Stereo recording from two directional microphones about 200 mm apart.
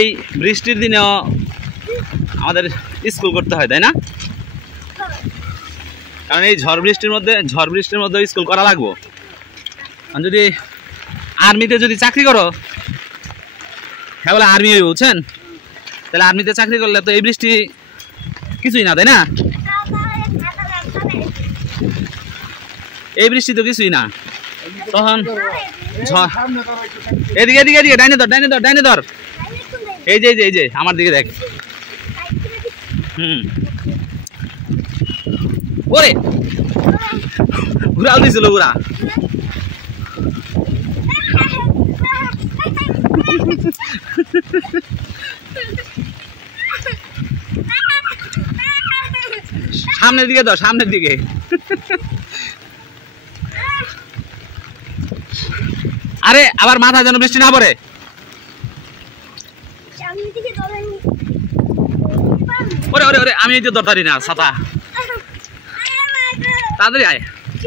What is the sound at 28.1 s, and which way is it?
Speech, 25° left (ahead or behind).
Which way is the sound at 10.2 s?
25° left (ahead or behind).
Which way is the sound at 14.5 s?
20° left (ahead or behind).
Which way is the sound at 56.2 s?
5° left (ahead or behind).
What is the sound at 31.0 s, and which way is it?
Speech, 20° left (ahead or behind).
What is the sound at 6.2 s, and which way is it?
Speech, 10° left (ahead or behind).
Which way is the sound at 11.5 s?
Centre (ahead or behind).